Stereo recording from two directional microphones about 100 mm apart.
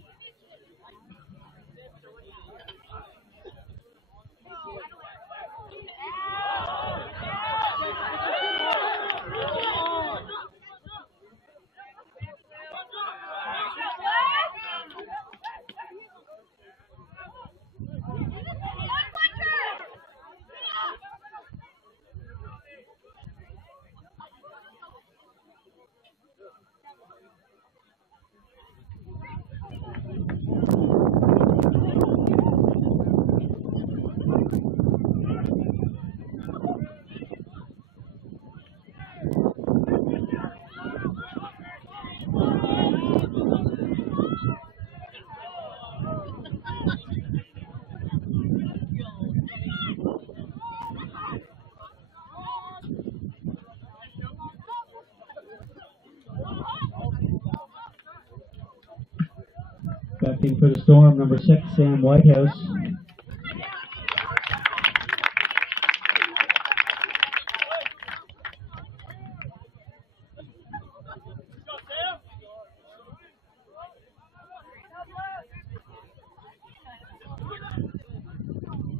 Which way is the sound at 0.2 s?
30° right (ahead or behind).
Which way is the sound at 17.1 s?
30° right (ahead or behind).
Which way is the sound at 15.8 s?
15° right (ahead or behind).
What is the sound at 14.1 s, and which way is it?
Chatter, 15° right (ahead or behind).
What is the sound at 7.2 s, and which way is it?
Run, 40° left (ahead or behind).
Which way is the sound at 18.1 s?
45° right (ahead or behind).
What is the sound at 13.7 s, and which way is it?
Chatter, 5° right (ahead or behind).